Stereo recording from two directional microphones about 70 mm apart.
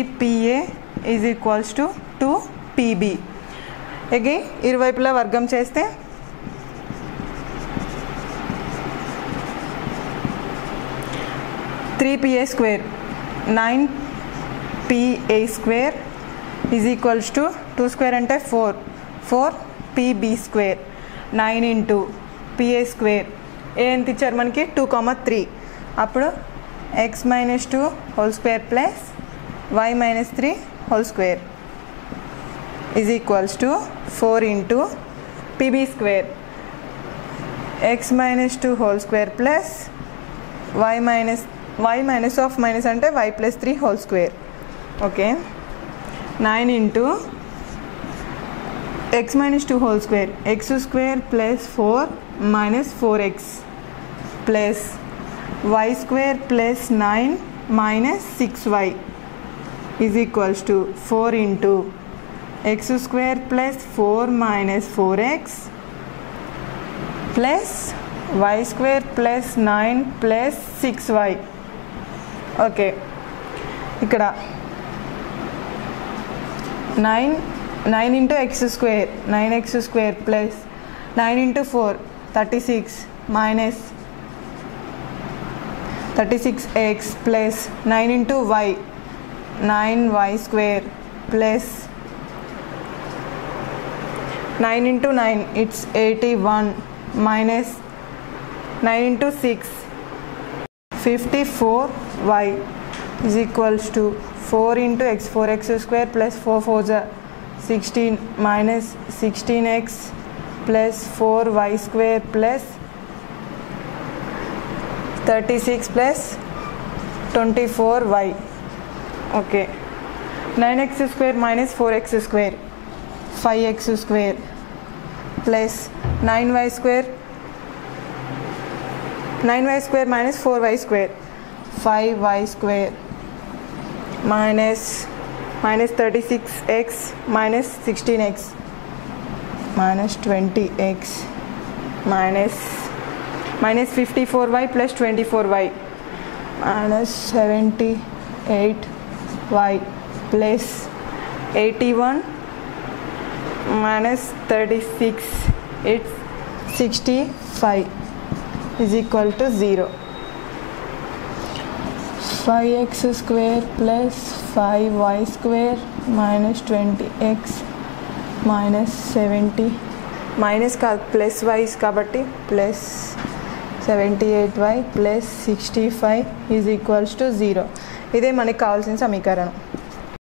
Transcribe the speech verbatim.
P A is equals to two P B. Again ఇరువైపులా వర్గం చేస్తే three P A square nine P A square is equals to two square ante four four P B square nine into P A square a ఎంత ఇచ్చారు మనకి two comma three అప్పుడు x minus two whole square plus y minus three whole square is equals to four into P B square x minus two whole square plus y minus y minus of minus ante y plus three whole square. Okay, nine into x minus two whole square x square plus four minus four x plus y square plus nine minus six y is equals to four into x square plus four minus four x plus y square plus nine plus six y. Okay, ఇక్కడ nine nine into X square nine X square plus nine into four thirty six minus thirty six X plus nine into why nine y square plus nine into nine it's eighty-one minus nine into six fifty-four y is equals to four into x four x square plus four fours are sixteen minus sixteen x plus four y square plus thirty-six plus twenty-four y. Okay, nine x square minus four x square five x square plus nine y square nine y square minus four y square five y square minus minus thirty-six x minus sixteen x minus twenty x minus minus fifty-four y plus twenty-four y minus seventy-eight y plus eighty-one minus thirty-six it's sixty-five is equal to zero. five x square plus five y square minus twenty x minus seventy minus plus y kabatti plus seventy-eight y plus sixty-five is equals to zero. ఇదే మనకి కావాల్సిన సమీకరణం.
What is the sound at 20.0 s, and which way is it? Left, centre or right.
A woman's voice, centre.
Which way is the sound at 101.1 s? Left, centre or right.
Centre.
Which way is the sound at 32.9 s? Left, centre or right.
Centre.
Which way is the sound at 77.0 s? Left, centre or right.
Centre.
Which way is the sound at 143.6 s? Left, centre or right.
Centre.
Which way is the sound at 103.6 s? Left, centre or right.
Centre.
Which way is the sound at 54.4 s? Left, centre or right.
Centre.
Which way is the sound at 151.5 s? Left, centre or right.
Centre.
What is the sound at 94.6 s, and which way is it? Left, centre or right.
A woman's voice, centre.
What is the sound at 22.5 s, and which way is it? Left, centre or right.
A woman's voice, centre.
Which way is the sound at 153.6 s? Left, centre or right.
Centre.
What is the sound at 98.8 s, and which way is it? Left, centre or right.
A woman's voice, centre.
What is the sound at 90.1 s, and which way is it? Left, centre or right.
A woman's voice, centre.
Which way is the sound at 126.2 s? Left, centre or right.
Centre.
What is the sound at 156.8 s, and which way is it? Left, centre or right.
A woman's voice, centre.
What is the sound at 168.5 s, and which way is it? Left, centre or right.
Speech, centre.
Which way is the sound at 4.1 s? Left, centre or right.
Centre.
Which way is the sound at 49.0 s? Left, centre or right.
Centre.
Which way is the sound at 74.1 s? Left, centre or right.
Centre.